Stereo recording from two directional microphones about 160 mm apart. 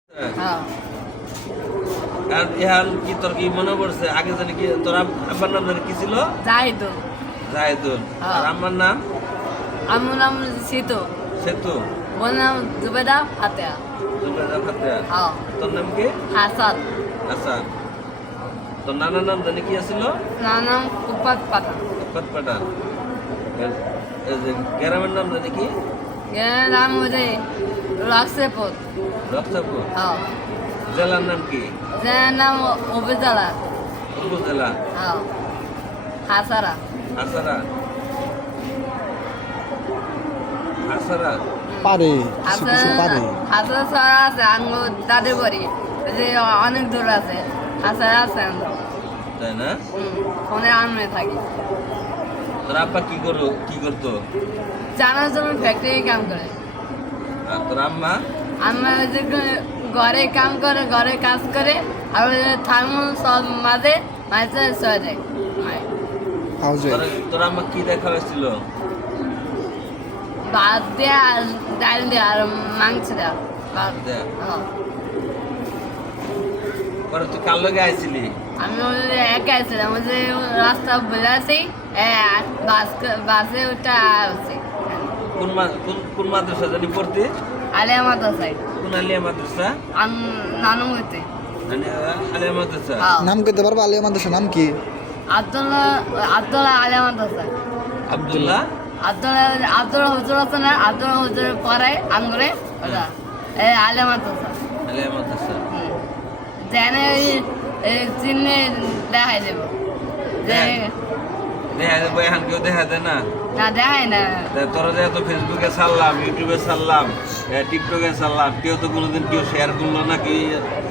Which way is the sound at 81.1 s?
15° left (ahead or behind).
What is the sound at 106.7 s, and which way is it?
Speech, 10° left (ahead or behind).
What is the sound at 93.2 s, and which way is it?
Speech, 70° left (ahead or behind).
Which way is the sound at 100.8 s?
10° left (ahead or behind).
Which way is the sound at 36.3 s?
20° left (ahead or behind).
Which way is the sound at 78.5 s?
15° left (ahead or behind).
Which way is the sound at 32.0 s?
20° left (ahead or behind).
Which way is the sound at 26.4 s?
20° left (ahead or behind).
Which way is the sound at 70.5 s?
20° left (ahead or behind).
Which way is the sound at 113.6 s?
10° left (ahead or behind).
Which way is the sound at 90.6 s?
10° left (ahead or behind).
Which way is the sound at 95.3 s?
10° left (ahead or behind).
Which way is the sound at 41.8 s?
30° left (ahead or behind).